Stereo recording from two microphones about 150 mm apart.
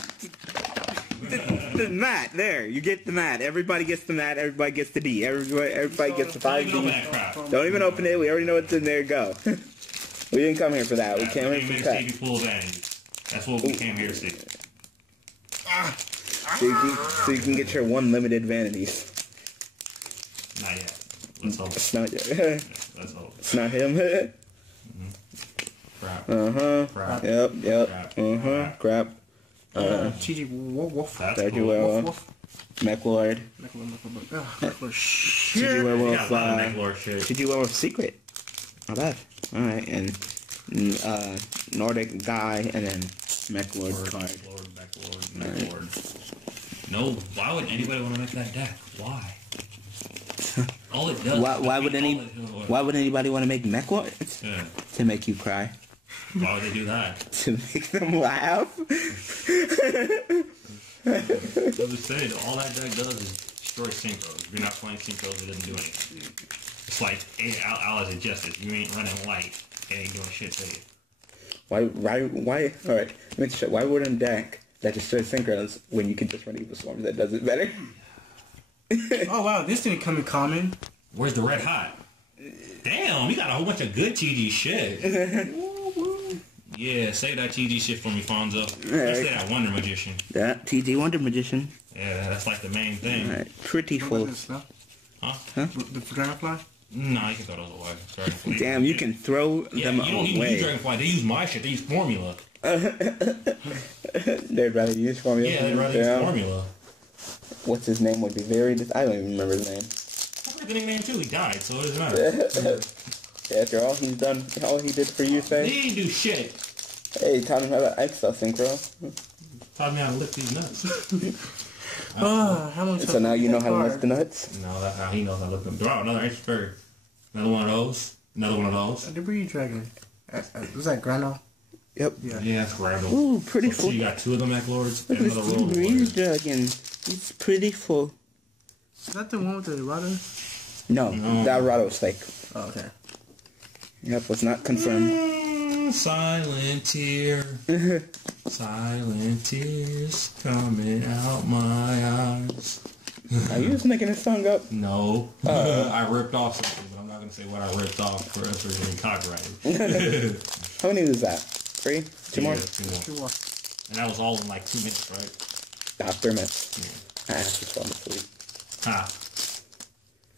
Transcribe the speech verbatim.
the, the mat, there. You get the mat. Everybody gets the mat. Everybody gets the D. Everybody, everybody gets the five D. Don't even open it. We already know what's in there. Go. We didn't come here for that. We came here for cut. Full advantage. That's what we came here to see. Ah. So you, can, so you can get your one limited vanities. Not yet. Let's hope. It's not yet. Let's hope. It's not him. Mm-hmm. Crap. Uh-huh. Crap. Yep, yep. Crap. Uh-huh. Crap. Crap. Uh, T J Wolf. That's cool. Wolf. Wolf. McLord. McLord. Shit. T J Werewolf. Uh, McLord shit. T J Werewolf Secret. Not bad. Alright, and uh, Nordic guy, and then McLord Lord, card. McLord, McLord, McLord. Right. No, why would anybody want to make that deck? Why? All it does. Why, why would any? Why would anybody want to make McLord? Yeah. To make you cry. Why would they do that? To make them laugh. I'm just saying, all that deck does is destroy synchros. If you're not playing synchros, it doesn't do anything. It's like Allies of Justice. You ain't running light. It ain't doing shit to you. Why? Why? Why? All right. Let me check. Why would a deck that destroys synchros when you can just run Evil Swarms that does it better? Oh wow, this didn't come in common. Where's the red hot? Damn, we got a whole bunch of good T G shit. Yeah, say that T G shit for me, Fonzo. Right. Say that Wonder Magician. That T G Wonder Magician. Yeah, that's like the main thing. All right. Pretty full. Huh? Huh? The Dragonfly? Nah, you can throw those away. Sorry. Damn, you can throw yeah, them away. You don't even use Dragonfly. They use my shit. They use formula. They'd rather use formula. Yeah, they'd rather use formula. What's his name would be very... Dis I don't even remember his name. I forget the name too. He died, so it doesn't matter. Yeah, after all he's done, all he did for you, say. He didn't do shit. Hey, taught him how to Excel synchro. Taught me how to lift these nuts. Oh, how much so now you know how to lift the nuts? No, that's how he knows how to lift them. Draw another extra bird. Another one of those. Another one of those. The Breed Dragon. Was that Grano? Yep. Yeah, yeah that's Grano. Ooh, pretty so, full. So you got two of them McLords and another Roll Breed Dragon. It's pretty full. Is that the one with the Errata? No, no. That Errata's fake. Oh, okay. Yep, was not confirmed. Mm, silent tear. Silent tears coming out my eyes. Are you just making this song up? No. Uh, I ripped off something, but I'm not going to say what I ripped off for us for getting copyrighted. How many was that? Three? Two yeah, more? Two more. Two more. And that was all in like two minutes, right? Nah, three minutes. Yeah. I have to fall asleep. Ha.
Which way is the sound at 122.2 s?
10° right (ahead or behind).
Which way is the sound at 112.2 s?
30° left (ahead or behind).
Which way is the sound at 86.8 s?
70° right (ahead or behind).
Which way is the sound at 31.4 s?
Centre (ahead or behind).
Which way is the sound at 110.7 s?
85° right.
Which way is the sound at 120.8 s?
15° right (ahead or behind).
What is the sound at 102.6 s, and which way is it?
Speech, 10° right (ahead or behind).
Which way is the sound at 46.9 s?
90° right.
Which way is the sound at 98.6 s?
15° right (ahead or behind).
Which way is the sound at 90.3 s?
10° right (ahead or behind).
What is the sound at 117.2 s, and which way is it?
Speech, 30° left (ahead or behind).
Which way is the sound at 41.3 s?
5° left (ahead or behind).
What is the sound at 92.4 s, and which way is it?
Speech, 90° right.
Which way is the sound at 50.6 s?
10° right (ahead or behind).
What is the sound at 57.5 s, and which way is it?
Speech, 20° right (ahead or behind).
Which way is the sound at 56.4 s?
80° right.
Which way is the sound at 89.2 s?
90° right.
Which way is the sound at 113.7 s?
25° left (ahead or behind).